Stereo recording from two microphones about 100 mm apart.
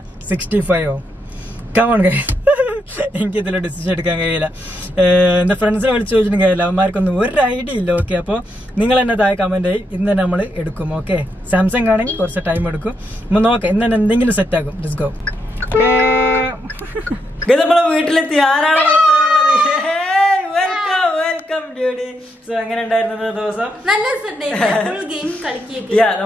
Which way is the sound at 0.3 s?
15° right (ahead or behind).